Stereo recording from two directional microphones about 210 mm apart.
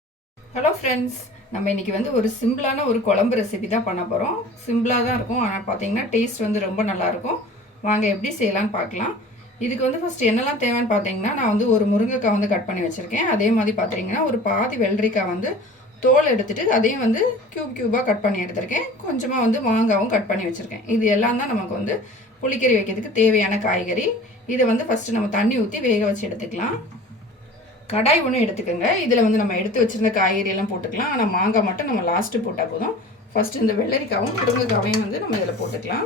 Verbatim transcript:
Hello friends, நம்ம இன்றைக்கி வந்து ஒரு சிம்பிளான ஒரு குழம்பு ரெசிபி தான் பண்ண போகிறோம். சிம்பிளாக தான் இருக்கும், ஆனால் பார்த்தீங்கன்னா டேஸ்ட் வந்து ரொம்ப நல்லாயிருக்கும். வாங்க எப்படி செய்யலான்னு பார்க்கலாம். இதுக்கு வந்து ஃபஸ்ட்டு என்னெல்லாம் தேவைன்னு பார்த்தீங்கன்னா, நான் வந்து ஒரு முருங்கைக்காய் வந்து கட் பண்ணி வச்சுருக்கேன். அதே மாதிரி பார்த்தீங்கன்னா ஒரு பாதி வெள்ளரிக்காய் வந்து தோல் எடுத்துகிட்டு அதையும் வந்து க்யூப் க்யூபாக கட் பண்ணி எடுத்திருக்கேன். கொஞ்சமாக வந்து மாங்காவும் கட் பண்ணி வச்சுருக்கேன். இது எல்லாம் தான் நமக்கு வந்து புளிக்கறி வைக்கிறதுக்கு தேவையான காய்கறி. இதை வந்து ஃபஸ்ட்டு நம்ம தண்ணி ஊற்றி வேக வச்சு எடுத்துக்கலாம். கடாய் ஒன்று எடுத்துக்கோங்க. இதில் வந்து நம்ம எடுத்து வச்சுருந்த காய்கறியெல்லாம் போட்டுக்கலாம். ஆனால் மாங்காய் மட்டும் நம்ம லாஸ்ட்டு போட்டால் போதும். ஃபஸ்ட்டு இந்த வெள்ளரிக்காவும் முருங்கைக்காவையும் வந்து நம்ம இதில் போட்டுக்கலாம்.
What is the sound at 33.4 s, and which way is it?
Speech, 45° left (ahead or behind).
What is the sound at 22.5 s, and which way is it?
A woman's voice, 35° left (ahead or behind).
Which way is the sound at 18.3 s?
35° left (ahead or behind).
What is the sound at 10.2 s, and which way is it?
A woman's voice, 35° left (ahead or behind).